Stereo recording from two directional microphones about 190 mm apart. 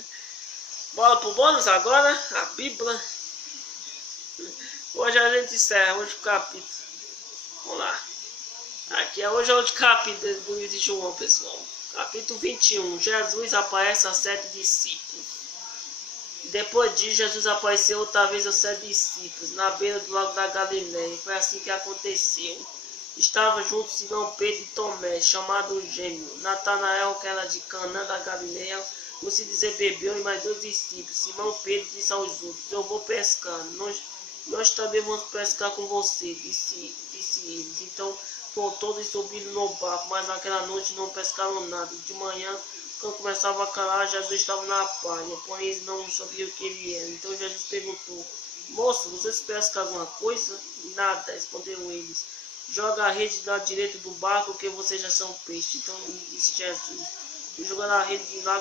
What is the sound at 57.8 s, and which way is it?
Speech, 5° right (ahead or behind).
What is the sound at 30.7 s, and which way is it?
Speech, 25° right (ahead or behind).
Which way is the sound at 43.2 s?
5° right (ahead or behind).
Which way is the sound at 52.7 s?
5° right (ahead or behind).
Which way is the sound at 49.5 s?
5° right (ahead or behind).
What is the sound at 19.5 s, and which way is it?
Speech, 5° right (ahead or behind).